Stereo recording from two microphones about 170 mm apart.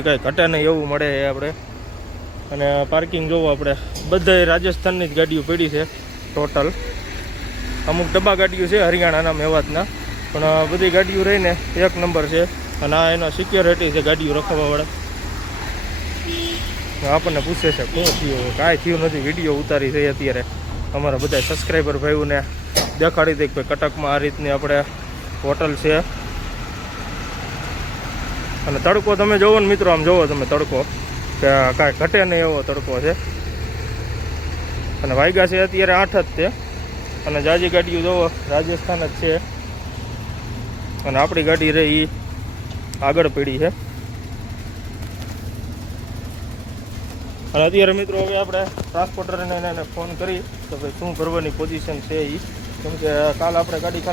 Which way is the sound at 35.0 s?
15° right (ahead or behind).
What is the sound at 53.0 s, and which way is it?
Speech, 15° right (ahead or behind).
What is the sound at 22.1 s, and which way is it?
Speech, 15° right (ahead or behind).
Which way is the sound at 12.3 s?
30° right (ahead or behind).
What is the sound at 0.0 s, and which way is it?
Speech, 30° right (ahead or behind).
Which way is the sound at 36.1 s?
15° right (ahead or behind).